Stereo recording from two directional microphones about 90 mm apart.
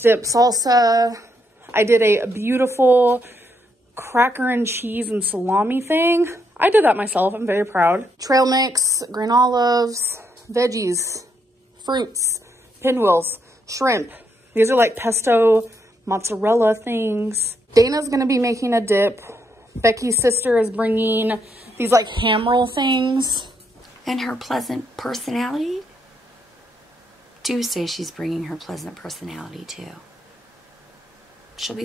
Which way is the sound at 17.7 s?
40° right (ahead or behind).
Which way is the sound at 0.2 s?
40° right (ahead or behind).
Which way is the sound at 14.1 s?
25° right (ahead or behind).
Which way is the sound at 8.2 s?
45° right (ahead or behind).